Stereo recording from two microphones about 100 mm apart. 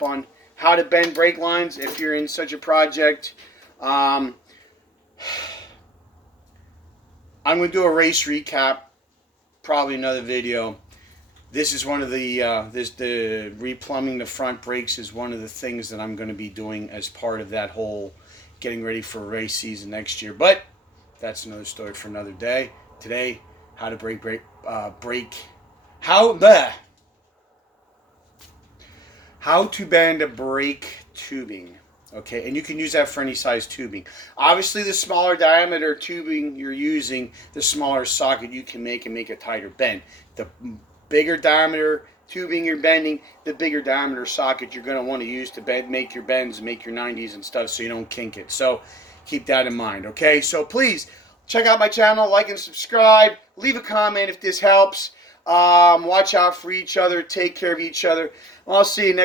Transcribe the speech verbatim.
on how to bend brake lines if you're in such a project. Um, I'm going to do a race recap, probably another video. This is one of the, uh, this, the replumbing the front brakes is one of the things that I'm going to be doing as part of that whole getting ready for race season next year. But that's another story for another day. Today, how to brake, brake, uh, brake, how the, how to bend a brake tubing. Okay, and you can use that for any size tubing. Obviously, the smaller diameter tubing you're using, the smaller socket you can make and make a tighter bend. The bigger diameter tubing you're bending, the bigger diameter socket you're going to want to use to bend, make your bends, make your nineties and stuff so you don't kink it. So keep that in mind, okay? So please check out my channel, like and subscribe. Leave a comment if this helps. Um, watch out for each other. Take care of each other. I'll see you next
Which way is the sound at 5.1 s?
40° left (ahead or behind).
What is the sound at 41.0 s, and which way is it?
Speech, 35° left (ahead or behind).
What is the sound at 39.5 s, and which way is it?
Speech, 35° left (ahead or behind).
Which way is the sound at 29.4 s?
40° left (ahead or behind).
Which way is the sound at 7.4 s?
40° left (ahead or behind).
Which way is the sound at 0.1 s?
30° left (ahead or behind).